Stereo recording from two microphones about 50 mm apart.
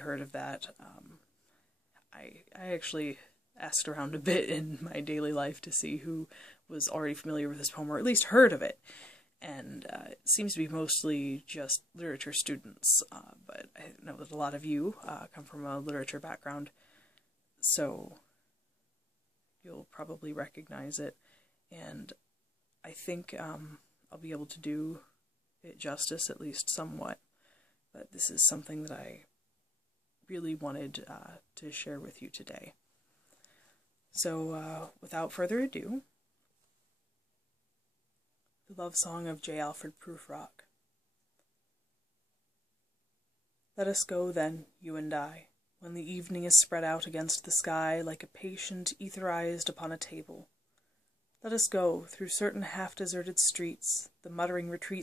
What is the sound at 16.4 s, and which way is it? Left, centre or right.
Speech, left.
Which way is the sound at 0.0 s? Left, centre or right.
Left.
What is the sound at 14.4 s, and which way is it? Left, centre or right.
Speech, left.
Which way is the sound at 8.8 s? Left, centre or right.
Left.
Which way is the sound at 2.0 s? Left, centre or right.
Left.